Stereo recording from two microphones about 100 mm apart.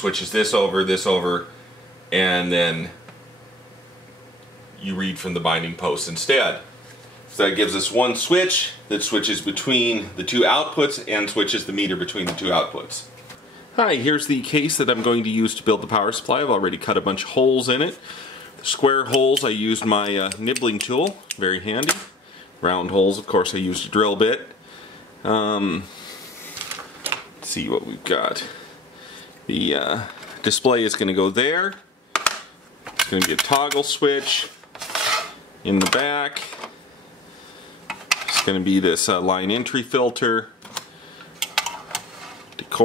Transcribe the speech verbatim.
switches this over, this over, and then you read from the binding post instead. So that gives us one switch that switches between the two outputs and switches the meter between the two outputs. Hi, here's the case that I'm going to use to build the power supply. I've already cut a bunch of holes in it. The square holes I used my uh, nibbling tool, very handy. Round holes, of course, I used a drill bit. Um, let's see what we've got. The uh, display is going to go there. It's going to be a toggle switch in the back. It's going to be this uh, line entry filter.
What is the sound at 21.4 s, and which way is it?
Speech, 70° left (ahead or behind).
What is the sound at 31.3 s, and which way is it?
Speech, 50° left (ahead or behind).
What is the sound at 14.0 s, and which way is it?
Speech, 55° left (ahead or behind).